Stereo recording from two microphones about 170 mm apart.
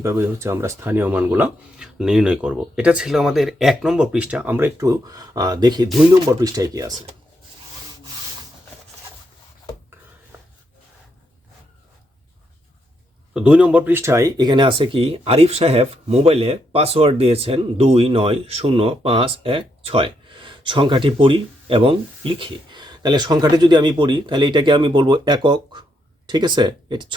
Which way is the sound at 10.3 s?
10° right (ahead or behind).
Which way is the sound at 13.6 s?
10° right (ahead or behind).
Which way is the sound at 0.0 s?
15° right (ahead or behind).